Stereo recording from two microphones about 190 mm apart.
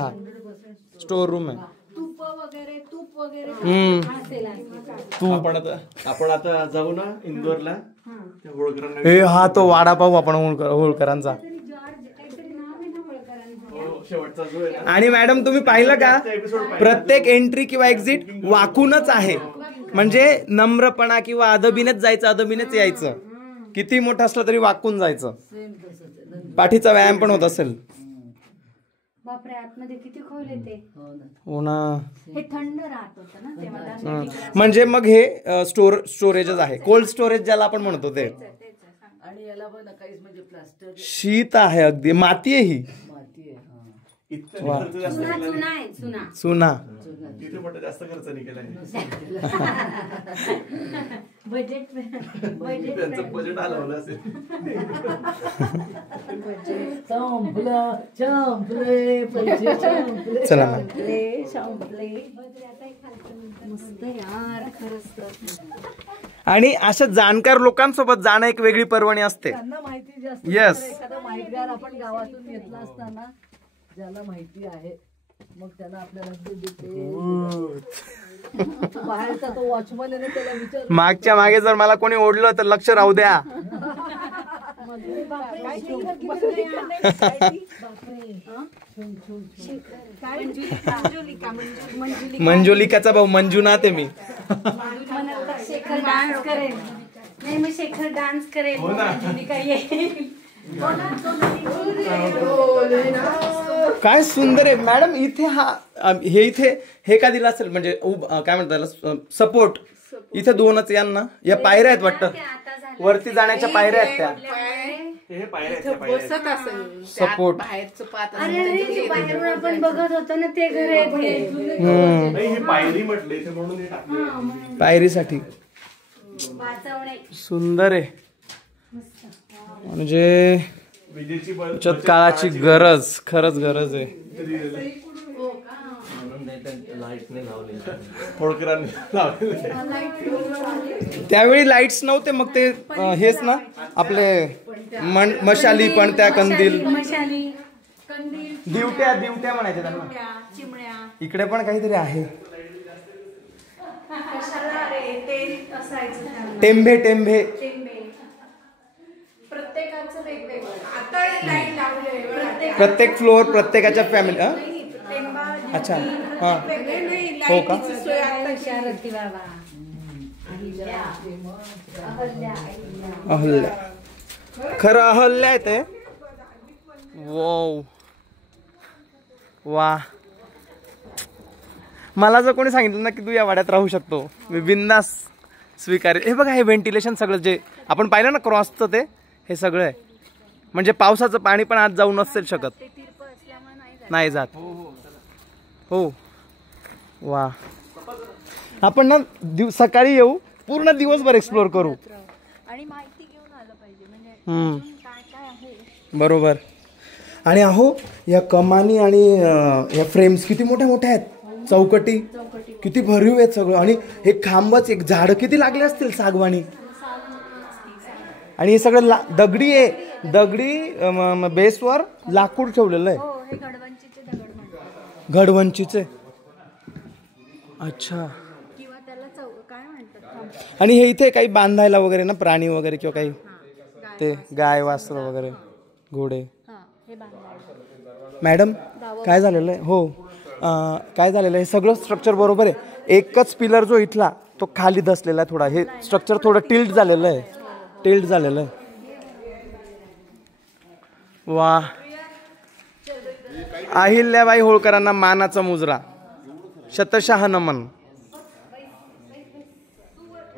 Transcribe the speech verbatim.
Store room आहे. तूप वगैरे तूप वगैरे आपण आपण आता जाऊ ना इंदोरला. हे हा तो वाडा पाहू आपण होळकरांचा. आणि मॅडम तुम्ही पाहिलं का प्रत्येक एंट्री किंवा एक्झिट वाकूनच आहे. म्हणजे नम्रपणा किंवा अदबीनेच जायचं अदबीनेच यायचं. किती मोठं असलं तरी वाकून जायचं. पाठीचा व्यायाम पण होत असेल. बापरे आतमध्ये किती खोल येते. हो ना. हे थंड राहत होतं ना तेव्हा. म्हणजे मग हे स्टोर स्टोरेजच आहे. कोल्ड स्टोरेज ज्याला आपण म्हणतो ते. आणि याला पण काहीच म्हणजे प्लास्टर शीत आहे अगदी. माती आहे ही. सुना जास्त खर्च नाही केला. बजेट बजेट आलं असेल. चला आणि अशा जाणकार लोकांसोबत जाणं एक वेगळी पर्वणी असते. येस. माहितगार आपण गावातून घेतला असताना ज्याला माहिती आहे मग त्याला आपल्याला बाहेरचा तो वॉचमन आहे त्याला विचार. मागच्या मागे जर मला कोणी ओढलं तर लक्ष राहू द्या. मंजुलिकाचा भाऊ मंजुनाथ आहे मी. शेखर डान्स करेल. नाही मग शेखर डान्स करेल. मंजुलिका येईल. काय सुंदर आहे मॅडम. इथे हा हे इथे हे का दिलं असेल म्हणजे काय म्हणतात सपोर्ट. इथे दोनच यांना या पायऱ्या आहेत वाटतं. वरती जाण्याच्या पायऱ्या आहेत त्या. सपोर्ट बाहेरून आपण बघत होतो ना ते घर. पायरी म्हटले पायरीसाठी सुंदर आहे. म्हणजे विजेची काळाची गरज खरंच गरज आहे. त्यावेळी लाईट्स नव्हते मग ते हेच ना आपले मशाली पण त्या कंदील दिवट्या दिवट्या म्हणायचे त्यांना. इकडे पण काहीतरी आहे. टेंभे टेंभे प्रत्येक फ्लोअर प्रत्येकाच्या फॅमिली. अच्छा हा हो का. अहल्या खरं अहल्या आहे ते. वो वा. मला जर कोणी सांगितलं ना की तू या वाड्यात राहू शकतो मी बिंदास स्वीकार. हे बघा हे व्हेंटिलेशन सगळं जे आपण पाहिलं ना क्रॉसचं ते हे सगळं आहे. म्हणजे पावसाचं पाणी पण आत जाऊ नसेल शकत. नाही जात. हो वा. आपण ना दिवस सकाळी येऊ पूर्ण दिवसभर एक्सप्लोर करू आणि माहिती घेऊन आलं पाहिजे. म्हणजे काय काय आहे. बरोबर. आणि अहो या कमानी आणि या फ्रेम्स किती मोठ्या मोठ्या आहेत. चौकटी किती भरीव आहेत सगळं. आणि हे खांबच एक झाड किती लागले असतील सागवानी. आणि हे सगळं दगडी आहे. दगडी बेसवर लाकूड ठेवलेलं आहे. घडवंचीचे. अच्छा. आणि हे इथे काही बांधायला वगैरे ना प्राणी वगैरे किंवा काही ते गाय वासर वगैरे घोडे. मॅडम काय झालेलं आहे. हो काय झालेलं आहे. हे सगळं स्ट्रक्चर बरोबर आहे. एकच पिलर जो इथला तो खाली धसलेला आहे थोडा. हे स्ट्रक्चर थोडं टिल्ट झालेलं आहे. टिल्ट झालेलं आहे. वा. अहिल्याबाई होळकरांना मानाचा मुजरा. शतशः नमन.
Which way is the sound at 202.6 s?
10° left (ahead or behind).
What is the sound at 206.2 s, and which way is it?
A man's voice, 70° left (ahead or behind).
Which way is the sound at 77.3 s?
10° left (ahead or behind).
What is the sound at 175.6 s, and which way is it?
A woman's voice, 25° left (ahead or behind).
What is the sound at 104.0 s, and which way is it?
A woman's voice, 40° left (ahead or behind).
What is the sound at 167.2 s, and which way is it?
A woman's voice, 30° left (ahead or behind).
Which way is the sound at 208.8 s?
30° left (ahead or behind).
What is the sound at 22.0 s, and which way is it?
Speech, 70° left (ahead or behind).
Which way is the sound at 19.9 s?
45° left (ahead or behind).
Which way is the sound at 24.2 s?
35° left (ahead or behind).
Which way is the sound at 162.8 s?
35° left (ahead or behind).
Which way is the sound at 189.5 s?
5° left (ahead or behind).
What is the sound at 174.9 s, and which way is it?
A man's voice, 40° left (ahead or behind).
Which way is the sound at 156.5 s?
45° left (ahead or behind).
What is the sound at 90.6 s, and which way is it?
Speech, 30° left (ahead or behind).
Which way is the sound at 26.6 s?
30° left (ahead or behind).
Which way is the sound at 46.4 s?
45° left (ahead or behind).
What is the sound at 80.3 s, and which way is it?
Speech, 10° right (ahead or behind).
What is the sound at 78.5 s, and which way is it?
Speech, 20° right (ahead or behind).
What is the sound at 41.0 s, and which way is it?
Speech, 65° left (ahead or behind).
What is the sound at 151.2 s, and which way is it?
Speech, 10° left (ahead or behind).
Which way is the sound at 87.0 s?
65° left (ahead or behind).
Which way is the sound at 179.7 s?
5° left (ahead or behind).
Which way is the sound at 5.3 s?
40° left (ahead or behind).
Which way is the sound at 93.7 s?
35° left (ahead or behind).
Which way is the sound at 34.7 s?
55° left (ahead or behind).